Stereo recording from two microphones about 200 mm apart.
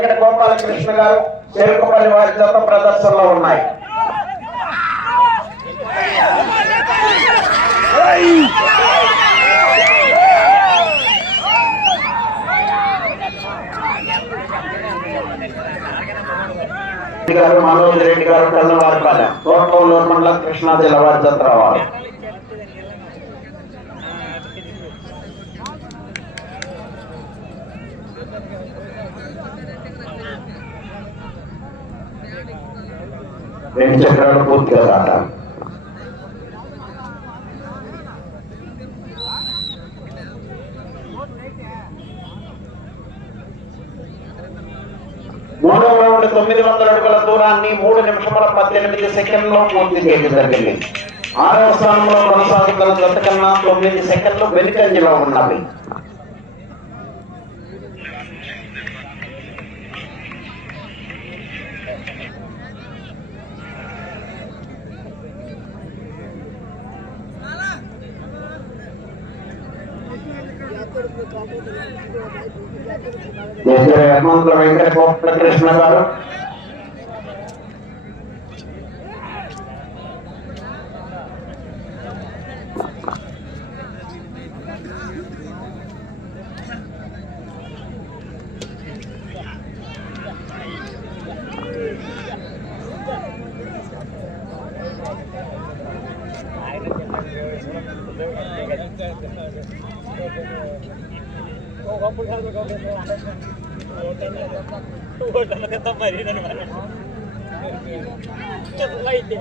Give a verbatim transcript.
గోపాలకృష్ణ గారు చెరుకుపల్లి వారి జత ప్రదర్శనలో ఉన్నాయి. గారు మనోజ్ రెడ్డి గారు తెల్లవారిపాలెం తోటలూరు మండలం కృష్ణా జిల్లా వారి జత రావాలి. రెండు చక్రాలు పూర్తిగా దాటాలి. మూడవ రౌండ్ తొమ్మిది వందల అడుగుల దూరాన్ని మూడు నిమిషముల పద్దెనిమిది సెకండ్లో పూర్తి చేయడం జరిగింది. ఆరవ స్థానంలో కొనసాగుతున్న జత కన్నా తొమ్మిది సెకండ్లు వెనుకంజలో ఉన్నవి. వెంకట గోపాలకృష్ణ గారు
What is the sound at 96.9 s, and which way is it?
Boat, 35° left (ahead or behind).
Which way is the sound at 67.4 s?
60° left (ahead or behind).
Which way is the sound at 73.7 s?
30° left (ahead or behind).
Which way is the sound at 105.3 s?
35° right (ahead or behind).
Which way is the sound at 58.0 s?
Centre (ahead or behind).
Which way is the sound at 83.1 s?
35° left (ahead or behind).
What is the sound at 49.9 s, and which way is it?
A man's voice, 35° left (ahead or behind).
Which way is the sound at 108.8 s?
30° right (ahead or behind).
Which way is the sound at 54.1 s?
35° left (ahead or behind).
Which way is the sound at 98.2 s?
30° right (ahead or behind).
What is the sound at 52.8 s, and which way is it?
A man's voice, 30° left (ahead or behind).